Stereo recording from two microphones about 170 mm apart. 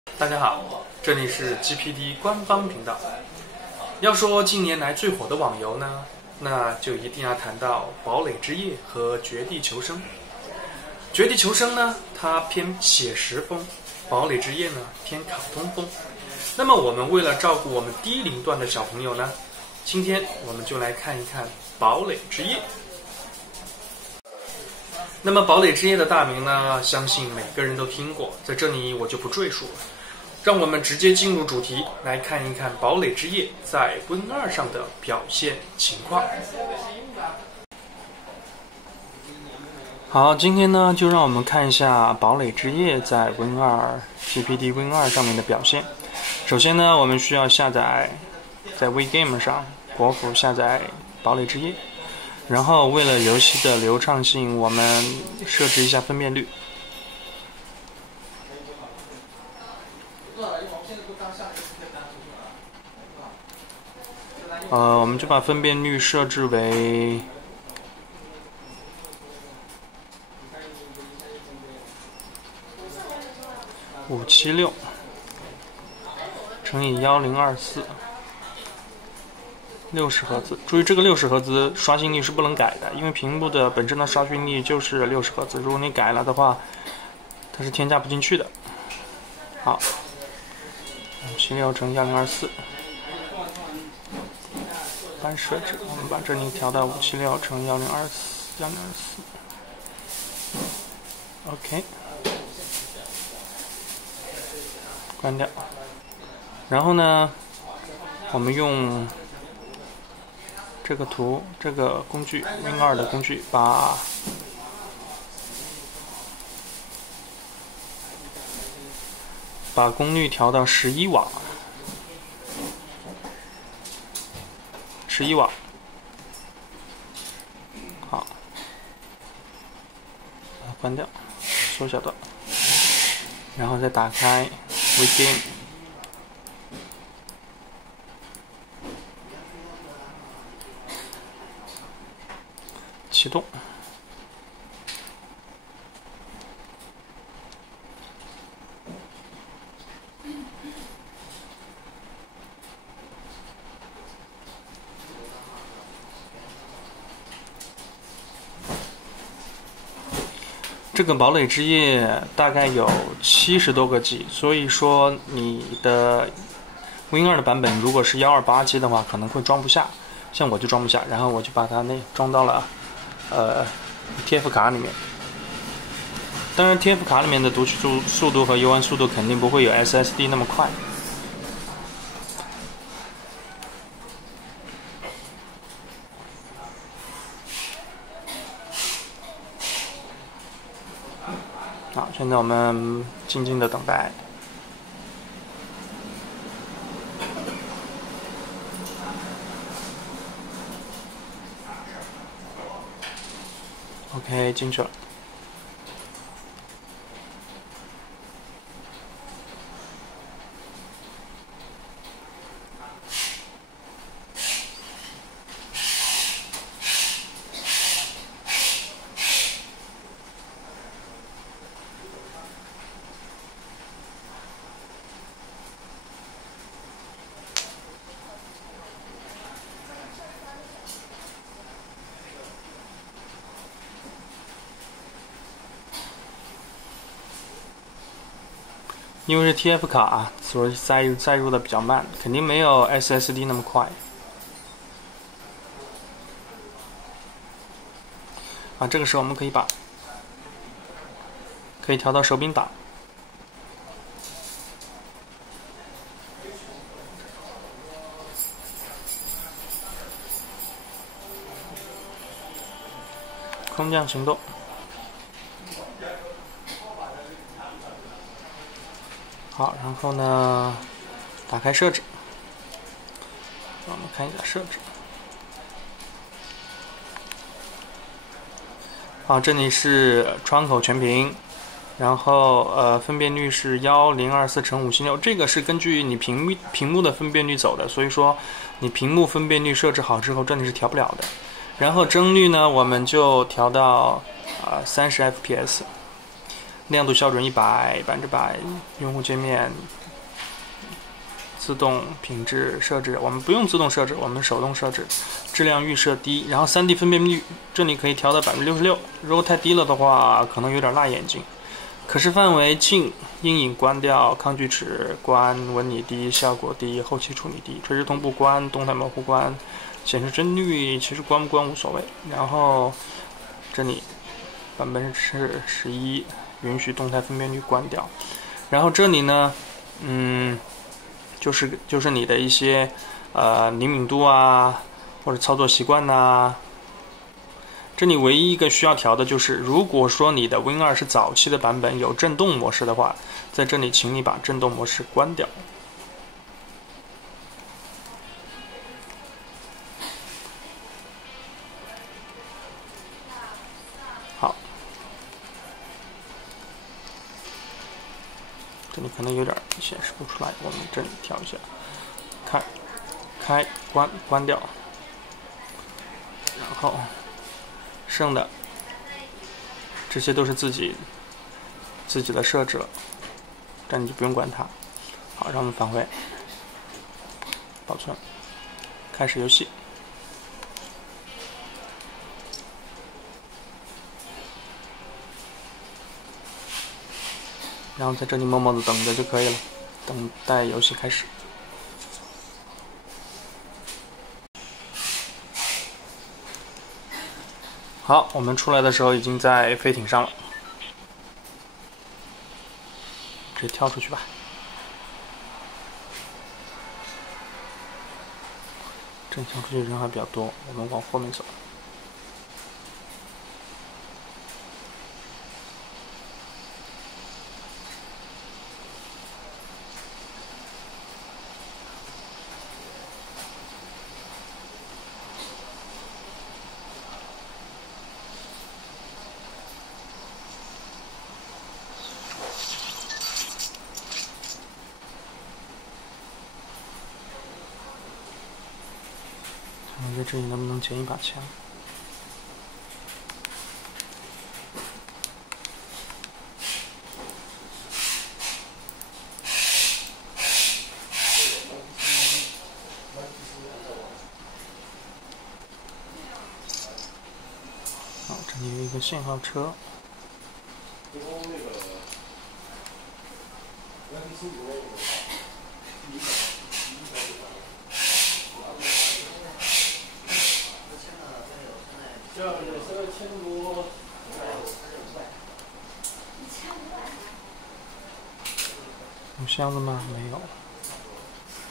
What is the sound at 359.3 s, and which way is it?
Speech, 40° left (ahead or behind).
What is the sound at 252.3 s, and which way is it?
Speech, 40° left (ahead or behind).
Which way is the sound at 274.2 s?
35° left (ahead or behind).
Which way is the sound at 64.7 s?
40° left (ahead or behind).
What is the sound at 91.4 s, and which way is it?
Cash register, 45° left (ahead or behind).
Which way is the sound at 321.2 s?
45° left (ahead or behind).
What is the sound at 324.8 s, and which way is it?
Speech, 35° left (ahead or behind).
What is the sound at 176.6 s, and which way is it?
Speech, 35° left (ahead or behind).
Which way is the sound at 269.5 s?
30° left (ahead or behind).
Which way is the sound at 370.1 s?
50° left (ahead or behind).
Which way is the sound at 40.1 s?
30° left (ahead or behind).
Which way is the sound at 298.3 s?
40° left (ahead or behind).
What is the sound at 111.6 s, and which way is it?
Speech, 45° left (ahead or behind).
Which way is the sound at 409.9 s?
35° left (ahead or behind).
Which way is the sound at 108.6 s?
50° left (ahead or behind).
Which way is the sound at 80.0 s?
45° left (ahead or behind).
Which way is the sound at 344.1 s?
35° left (ahead or behind).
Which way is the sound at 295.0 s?
40° left (ahead or behind).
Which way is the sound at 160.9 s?
40° left (ahead or behind).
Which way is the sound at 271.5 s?
45° left (ahead or behind).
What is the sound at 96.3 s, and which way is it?
Speech, 40° left (ahead or behind).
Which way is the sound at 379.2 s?
45° left (ahead or behind).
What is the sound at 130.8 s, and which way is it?
Speech, 40° left (ahead or behind).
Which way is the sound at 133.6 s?
45° left (ahead or behind).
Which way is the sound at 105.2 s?
45° left (ahead or behind).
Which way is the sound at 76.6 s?
40° left (ahead or behind).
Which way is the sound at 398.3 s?
45° left (ahead or behind).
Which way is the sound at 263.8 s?
40° left (ahead or behind).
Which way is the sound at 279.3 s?
45° left (ahead or behind).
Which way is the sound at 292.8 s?
30° left (ahead or behind).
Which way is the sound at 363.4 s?
40° left (ahead or behind).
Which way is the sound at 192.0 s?
40° left (ahead or behind).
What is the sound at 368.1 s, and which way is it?
Speech, 45° left (ahead or behind).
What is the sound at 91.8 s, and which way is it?
Speech, 45° left (ahead or behind).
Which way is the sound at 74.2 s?
45° left (ahead or behind).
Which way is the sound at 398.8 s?
25° left (ahead or behind).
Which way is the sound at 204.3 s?
40° left (ahead or behind).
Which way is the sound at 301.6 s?
45° left (ahead or behind).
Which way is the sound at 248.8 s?
35° left (ahead or behind).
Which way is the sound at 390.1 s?
35° left (ahead or behind).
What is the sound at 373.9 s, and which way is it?
Speech, 40° left (ahead or behind).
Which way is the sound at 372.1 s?
45° left (ahead or behind).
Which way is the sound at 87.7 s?
40° left (ahead or behind).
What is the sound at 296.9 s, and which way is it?
Speech, 45° left (ahead or behind).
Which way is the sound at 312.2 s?
45° left (ahead or behind).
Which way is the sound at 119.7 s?
40° left (ahead or behind).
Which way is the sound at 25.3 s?
5° right (ahead or behind).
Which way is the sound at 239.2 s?
40° left (ahead or behind).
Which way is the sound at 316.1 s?
45° left (ahead or behind).